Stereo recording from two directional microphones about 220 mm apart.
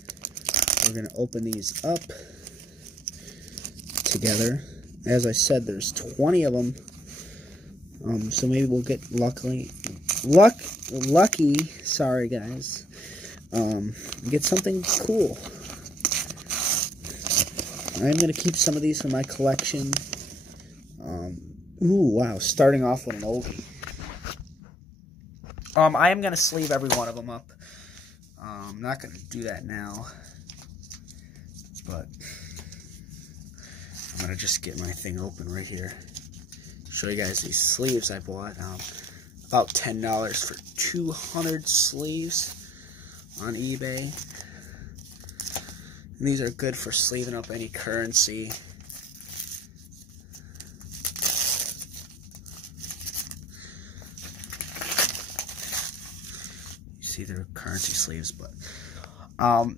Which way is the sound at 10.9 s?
5° left (ahead or behind).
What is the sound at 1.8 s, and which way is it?
Speech, 15° right (ahead or behind).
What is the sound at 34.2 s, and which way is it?
Speech, centre (ahead or behind).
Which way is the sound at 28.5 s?
Centre (ahead or behind).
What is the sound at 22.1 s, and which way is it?
Speech, centre (ahead or behind).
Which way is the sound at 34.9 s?
15° right (ahead or behind).